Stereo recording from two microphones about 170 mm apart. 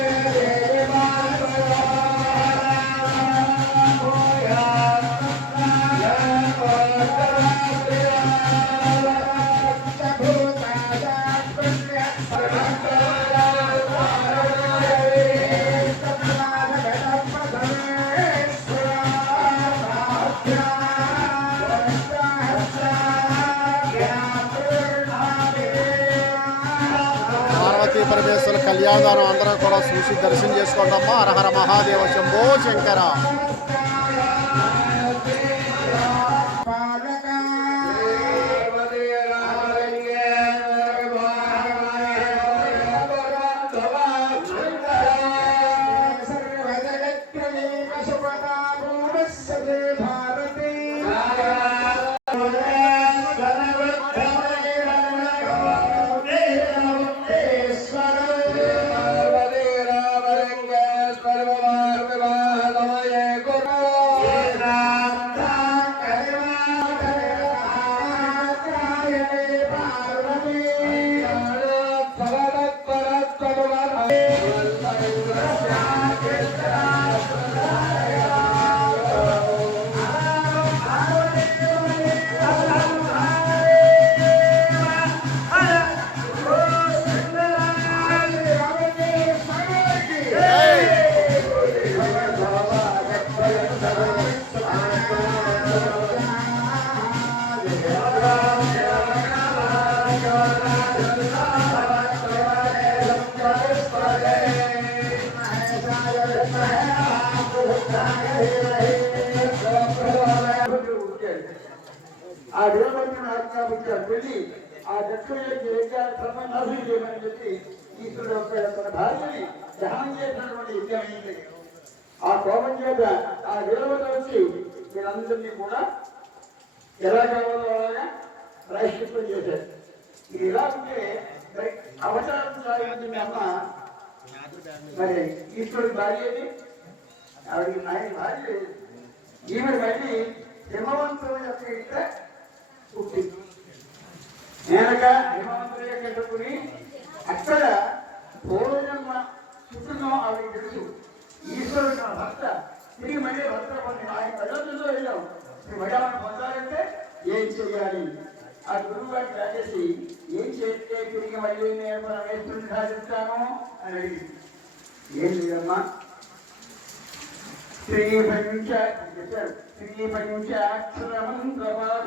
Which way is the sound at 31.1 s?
25° left (ahead or behind).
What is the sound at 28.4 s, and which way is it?
Speech, 25° left (ahead or behind).